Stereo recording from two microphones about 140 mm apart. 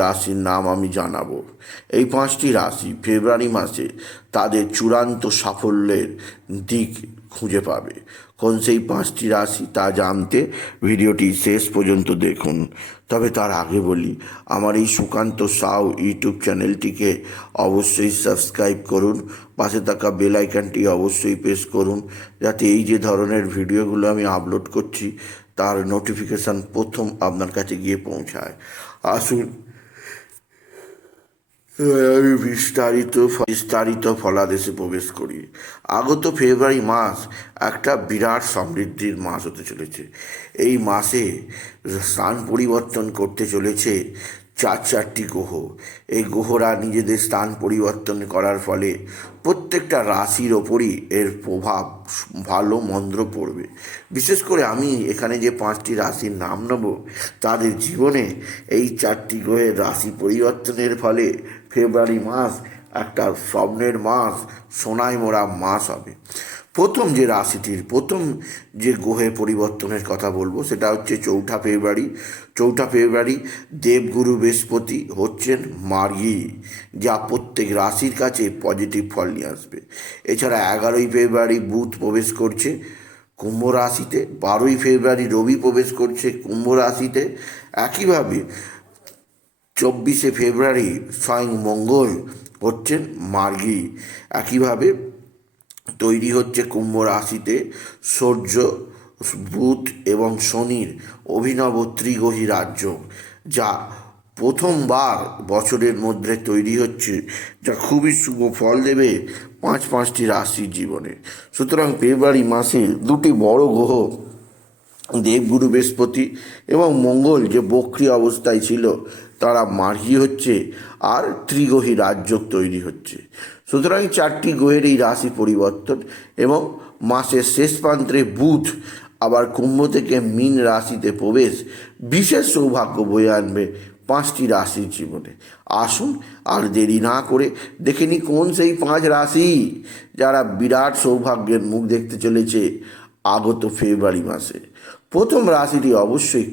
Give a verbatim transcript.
রাশির নাম আমি জানাবো। এই পাঁচটি রাশি ফেব্রুয়ারি মাসে তাদের চূড়ান্ত সাফল্যের দিক খুঁজে পাবে। কোন সেই পাঁচটি রাশি তা জানতে ভিডিওটি শেষ পর্যন্ত দেখুন। তবে তার আগে বলি, আমার এই সুকান্ত সাউ ইউটিউব চ্যানেলটিকে অবশ্যই সাবস্ক্রাইব করুন, পাশে থাকা বেল আইকনটি অবশ্যই প্রেস করুন, যাতে এই যে ধরনের ভিডিওগুলো আমি আপলোড করছি তার নোটিফিকেশান প্রথম আপনার কাছে গিয়ে পৌঁছায়। আসুন আমি বিস্তারিত বিস্তারিত ফলাদেশে প্রবেশ করি। আগত ফেব্রুয়ারি মাস একটা বিরাট সমৃদ্ধির মাস হতে চলেছে। এই মাসে স্থান পরিবর্তন করতে চলেছে চার চারটি গ্রহ। এই গ্রহরা নিজেদের স্থান পরিবর্তন করার ফলে প্রত্যেকটা রাশির ওপরই এর প্রভাব ভালো মন্দ পড়বে। বিশেষ করে আমি এখানে যে পাঁচটি রাশির নাম নেব, তাদের জীবনে এই চারটি গ্রহের রাশি পরিবর্তনের ফলে ফেব্রুয়ারি মাস একটা স্বপ্নের মাস, সোনায় মোড়া মাস হবে। প্রথম যে রাশিটির প্রথম যে গ্রহের পরিবর্তনের কথা বলবো সেটা হচ্ছে চৌঠা ফেব্রুয়ারি। চৌঠা ফেব্রুয়ারি দেবগুরু বৃহস্পতি হচ্ছেন মার্গী, যা প্রত্যেক রাশির কাছে পজিটিভ ফল নিয়ে আসবে। এছাড়া এগারোই ফেব্রুয়ারি বুধ প্রবেশ করছে কুম্ভ রাশিতে, বারোই ফেব্রুয়ারি রবি প্রবেশ করছে কুম্ভ রাশিতে। একইভাবে চব্বিশে ফেব্রুয়ারি স্বয়ং মঙ্গল হচ্ছেন মার্গী। একইভাবে তৈরি হচ্ছে কুম্ভ রাশিতে সূর্য, বুধ এবং শনির অভিনব ত্রিগ্রহী রাজ্য, যা প্রথমবার বছরের মধ্যে তৈরি হচ্ছে, যা খুবই শুভ ফল দেবে পাঁচ পাঁচটি রাশির জীবনে। সুতরাং ফেব্রুয়ারি মাসে দুটি বড় গ্রহ দেবগুরু বৃহস্পতি এবং মঙ্গল যে বক্রী অবস্থায় ছিল তারা মার্গী হচ্ছে আর ত্রিগ্রহী রাজ্য তৈরি হচ্ছে। সুতরাং চারটি গ্রহের এই রাশি পরিবর্তন এবং মাসের শেষ প্রান্তে বুধ আবার কুম্ভ থেকে মীন রাশিতে প্রবেশ বিশেষ সৌভাগ্য বয়ে আনবে পাঁচটি রাশির জীবনে। আসুন আর দেরি না করে দেখে নি কোন সেই পাঁচ রাশি যারা বিরাট সৌভাগ্যের মুখ দেখতে চলেছে আগত ফেব্রুয়ারি মাসে। প্রথম রাশিটি অবশ্যই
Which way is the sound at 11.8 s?
90° left.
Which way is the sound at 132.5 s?
20° left (ahead or behind).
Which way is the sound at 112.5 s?
40° left (ahead or behind).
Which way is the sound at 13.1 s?
35° left (ahead or behind).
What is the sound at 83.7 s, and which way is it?
Speech, 20° right (ahead or behind).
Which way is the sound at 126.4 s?
5° left (ahead or behind).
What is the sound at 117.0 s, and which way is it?
A man's voice, 15° left (ahead or behind).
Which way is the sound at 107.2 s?
75° right (ahead or behind).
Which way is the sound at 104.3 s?
20° right (ahead or behind).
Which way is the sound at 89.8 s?
20° right (ahead or behind).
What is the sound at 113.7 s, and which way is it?
A man's voice, 10° left (ahead or behind).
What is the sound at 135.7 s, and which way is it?
A man's voice, 5° left (ahead or behind).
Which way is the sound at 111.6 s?
20° right (ahead or behind).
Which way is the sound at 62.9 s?
20° right (ahead or behind).